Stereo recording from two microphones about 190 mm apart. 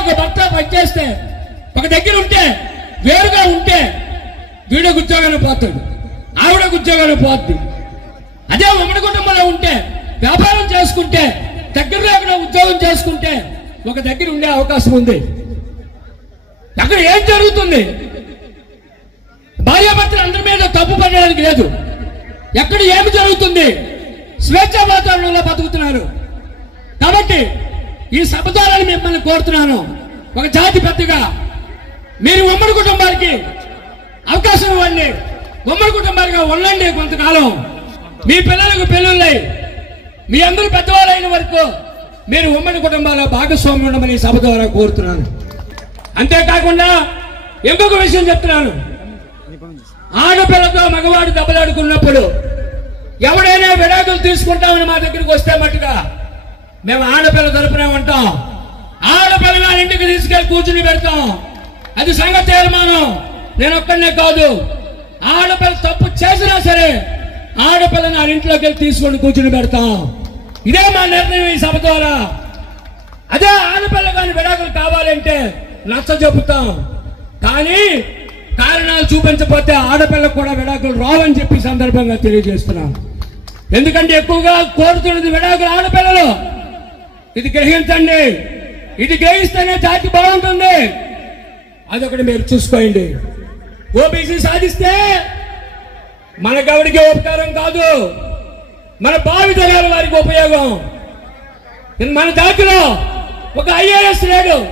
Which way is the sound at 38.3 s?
60° right (ahead or behind).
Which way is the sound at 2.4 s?
65° right (ahead or behind).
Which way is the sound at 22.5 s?
60° right (ahead or behind).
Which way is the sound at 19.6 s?
55° right (ahead or behind).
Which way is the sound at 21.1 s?
65° right (ahead or behind).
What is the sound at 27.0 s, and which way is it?
A man's voice, 60° right (ahead or behind).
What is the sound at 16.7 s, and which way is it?
A man's voice, 60° right (ahead or behind).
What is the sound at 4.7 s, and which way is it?
A man's voice, 65° right (ahead or behind).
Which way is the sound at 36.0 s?
60° right (ahead or behind).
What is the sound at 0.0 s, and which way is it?
Music, 65° right (ahead or behind).